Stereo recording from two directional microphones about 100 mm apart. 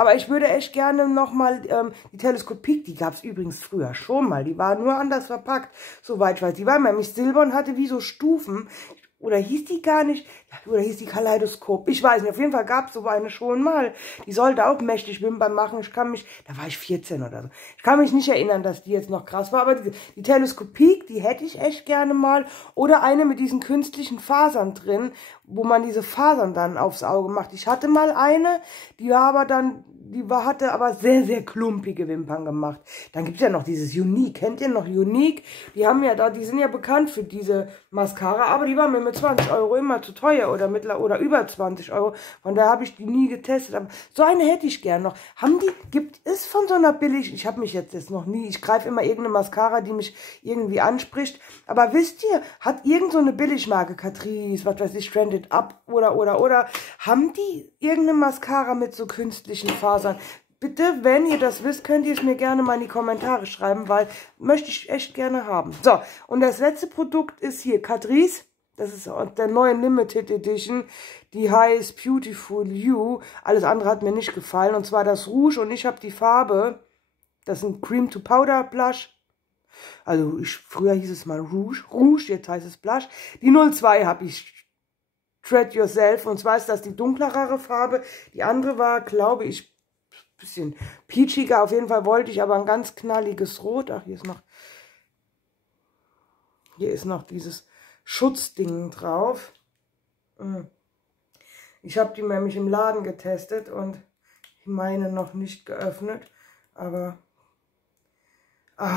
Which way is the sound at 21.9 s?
55° left (ahead or behind).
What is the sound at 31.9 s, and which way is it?
Speech, 15° left (ahead or behind).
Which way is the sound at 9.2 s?
20° left (ahead or behind).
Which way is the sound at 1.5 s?
50° left (ahead or behind).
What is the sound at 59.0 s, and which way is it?
Speech, 55° left (ahead or behind).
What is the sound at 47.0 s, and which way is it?
Speech, 25° left (ahead or behind).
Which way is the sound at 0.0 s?
55° left (ahead or behind).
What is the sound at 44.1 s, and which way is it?
A woman's voice, 60° left (ahead or behind).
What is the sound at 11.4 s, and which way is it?
Speech, 15° left (ahead or behind).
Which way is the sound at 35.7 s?
55° left (ahead or behind).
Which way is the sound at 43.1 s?
10° left (ahead or behind).